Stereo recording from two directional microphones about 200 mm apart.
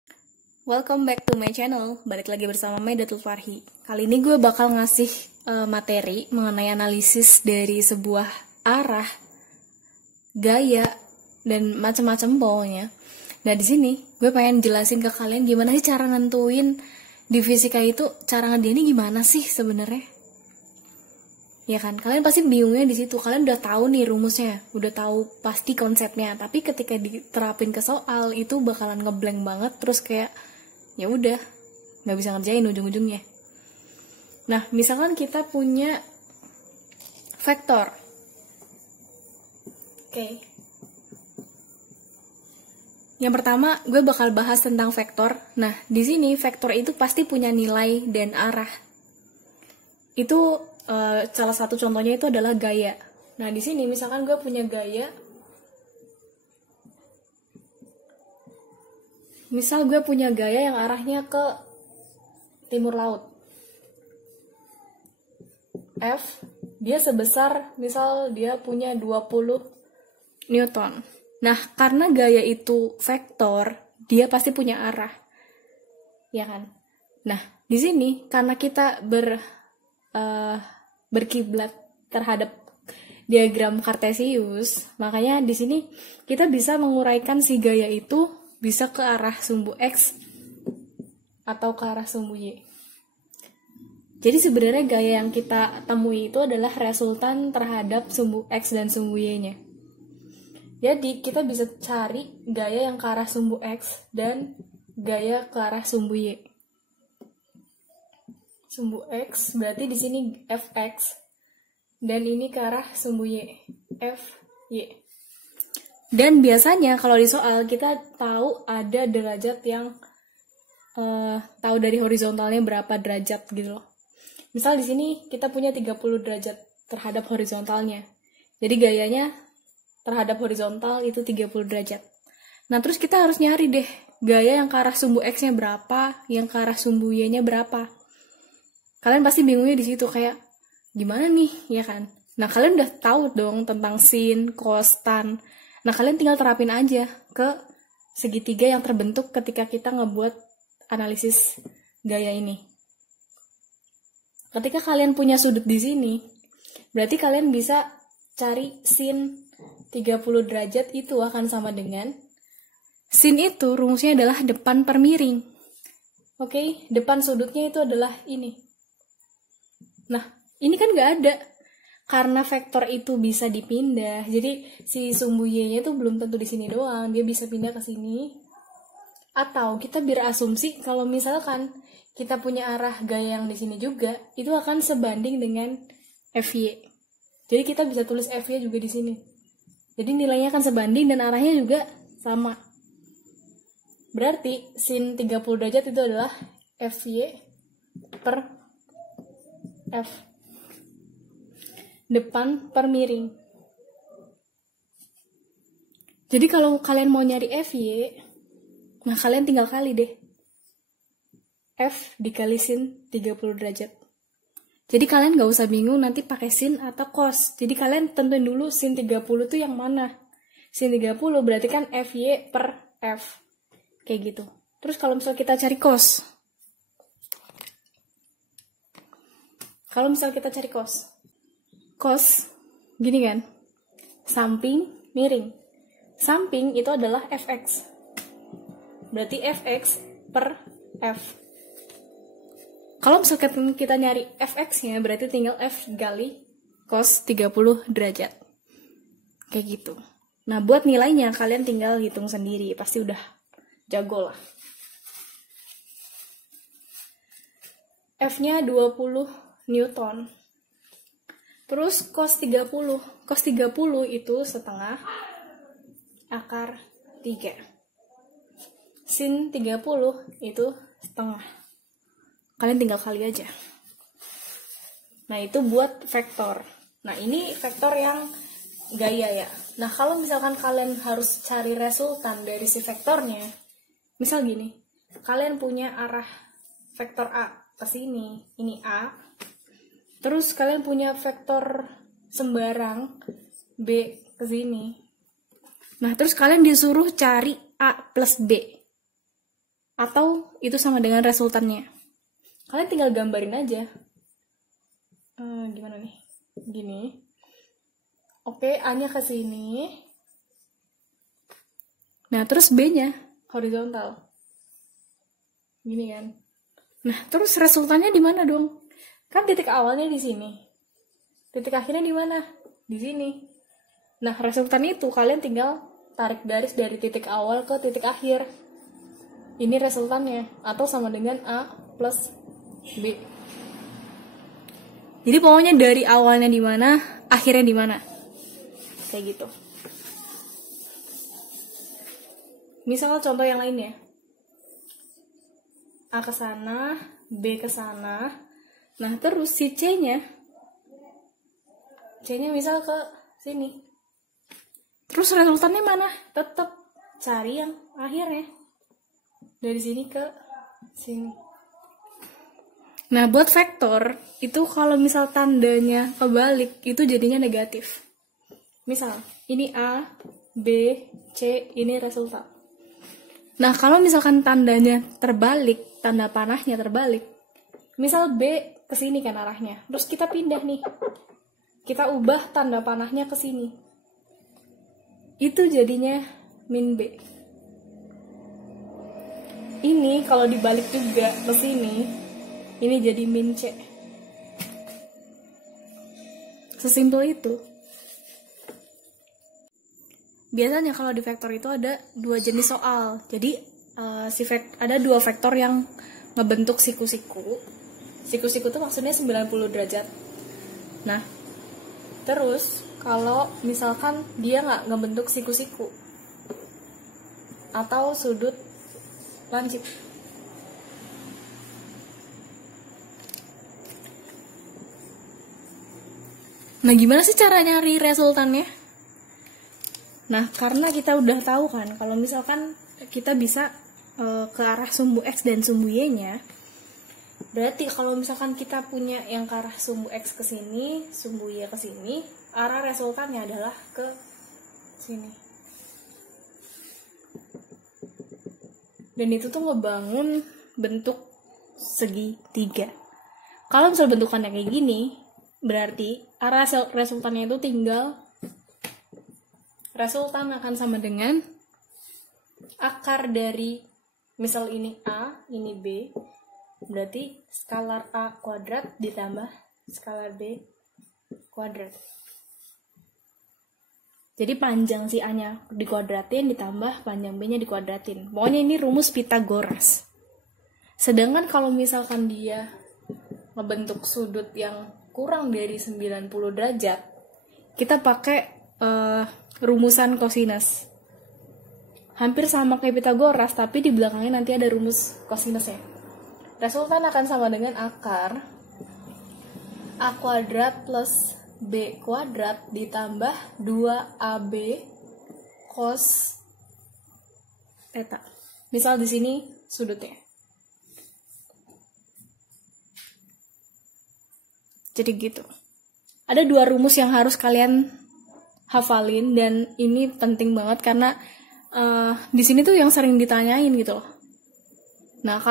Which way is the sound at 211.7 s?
30° right (ahead or behind).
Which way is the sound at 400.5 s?
50° right (ahead or behind).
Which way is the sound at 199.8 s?
25° right (ahead or behind).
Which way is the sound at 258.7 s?
35° right (ahead or behind).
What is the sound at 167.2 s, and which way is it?
A woman's voice, 25° right (ahead or behind).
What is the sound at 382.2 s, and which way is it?
A woman's voice, 30° right (ahead or behind).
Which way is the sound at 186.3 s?
40° right (ahead or behind).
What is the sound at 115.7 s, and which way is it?
Speech, 50° right (ahead or behind).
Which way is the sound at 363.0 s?
50° right (ahead or behind).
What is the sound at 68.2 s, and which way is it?
Speech, 20° right (ahead or behind).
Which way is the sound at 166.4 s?
30° right (ahead or behind).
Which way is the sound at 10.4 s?
40° right (ahead or behind).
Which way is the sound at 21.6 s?
45° right (ahead or behind).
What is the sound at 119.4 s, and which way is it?
Speech, 30° right (ahead or behind).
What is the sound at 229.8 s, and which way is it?
A woman's voice, 45° right (ahead or behind).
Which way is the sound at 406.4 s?
40° right (ahead or behind).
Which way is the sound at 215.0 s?
45° right (ahead or behind).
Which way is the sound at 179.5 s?
25° right (ahead or behind).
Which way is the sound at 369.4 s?
40° right (ahead or behind).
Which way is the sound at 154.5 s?
30° right (ahead or behind).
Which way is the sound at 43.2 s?
50° right (ahead or behind).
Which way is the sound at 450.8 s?
65° right (ahead or behind).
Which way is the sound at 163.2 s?
45° right (ahead or behind).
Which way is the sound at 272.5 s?
45° right (ahead or behind).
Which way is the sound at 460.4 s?
35° right (ahead or behind).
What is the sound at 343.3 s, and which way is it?
A woman's voice, 40° right (ahead or behind).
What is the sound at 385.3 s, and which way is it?
A woman's voice, 40° right (ahead or behind).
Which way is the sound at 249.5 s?
45° right (ahead or behind).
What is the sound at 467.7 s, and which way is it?
A woman's voice, 35° right (ahead or behind).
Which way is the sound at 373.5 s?
45° right (ahead or behind).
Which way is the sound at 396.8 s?
40° right (ahead or behind).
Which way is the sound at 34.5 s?
40° right (ahead or behind).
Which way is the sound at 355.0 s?
50° right (ahead or behind).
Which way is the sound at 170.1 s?
35° right (ahead or behind).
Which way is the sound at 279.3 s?
10° right (ahead or behind).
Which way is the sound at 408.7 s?
30° right (ahead or behind).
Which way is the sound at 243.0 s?
50° right (ahead or behind).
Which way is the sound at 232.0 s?
45° right (ahead or behind).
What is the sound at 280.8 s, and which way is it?
A woman's voice, 30° right (ahead or behind).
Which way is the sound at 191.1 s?
35° right (ahead or behind).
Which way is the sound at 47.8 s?
50° right (ahead or behind).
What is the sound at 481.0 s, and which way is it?
A woman's voice, 40° right (ahead or behind).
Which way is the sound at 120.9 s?
40° right (ahead or behind).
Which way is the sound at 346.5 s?
40° right (ahead or behind).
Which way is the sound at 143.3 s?
45° right (ahead or behind).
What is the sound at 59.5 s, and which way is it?
A woman's voice, 40° right (ahead or behind).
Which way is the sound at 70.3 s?
45° right (ahead or behind).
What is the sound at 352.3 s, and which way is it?
Music, 30° right (ahead or behind).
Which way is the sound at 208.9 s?
40° right (ahead or behind).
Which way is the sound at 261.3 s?
40° right (ahead or behind).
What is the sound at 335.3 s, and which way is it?
A woman's voice, 50° right (ahead or behind).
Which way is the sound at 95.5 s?
35° right (ahead or behind).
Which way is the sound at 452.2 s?
40° right (ahead or behind).